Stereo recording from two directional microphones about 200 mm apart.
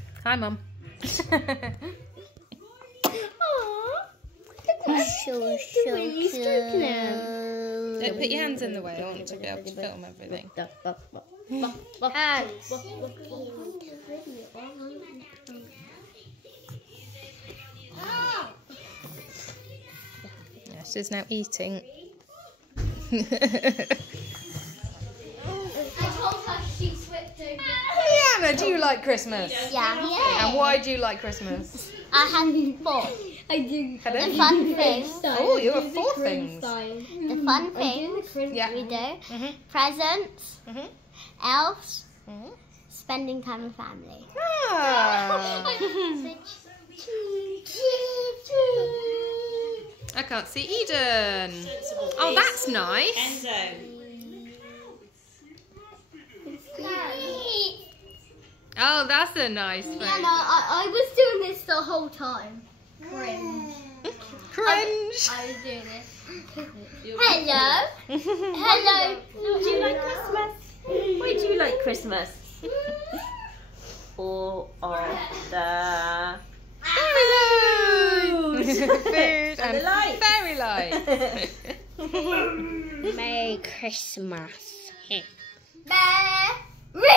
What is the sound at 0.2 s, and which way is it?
A woman's voice, 15° left (ahead or behind).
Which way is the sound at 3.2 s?
35° left (ahead or behind).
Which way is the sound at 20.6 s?
15° right (ahead or behind).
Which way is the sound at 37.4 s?
5° right (ahead or behind).